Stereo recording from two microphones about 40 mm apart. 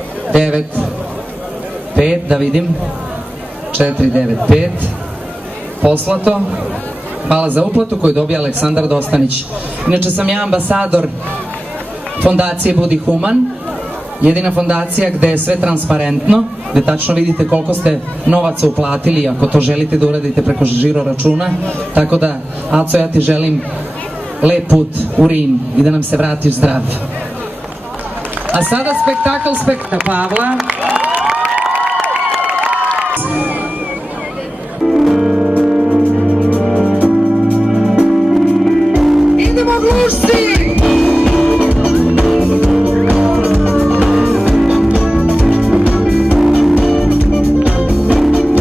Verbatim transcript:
devet pet, da vidim, četiri devet pet, poslato. Hvala za uplatu koju dobija Aleksandar Dostanić. Inače sam ja ambasador fondacije Budi Human, jedina fondacija gde je sve transparentno, gde tačno vidite koliko ste novaca uplatili, ako to želite da uradite preko žiro računa. Tako da, Aco, ja ti želim lep put u Rim i da nam se vratiš zdrav. A sada spektakl Spektra Pavla. Idemo glušci!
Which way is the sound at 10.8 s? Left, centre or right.
Right.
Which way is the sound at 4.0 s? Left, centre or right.
Right.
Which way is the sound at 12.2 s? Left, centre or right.
Right.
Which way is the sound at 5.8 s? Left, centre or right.
Right.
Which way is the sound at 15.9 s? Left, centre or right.
Right.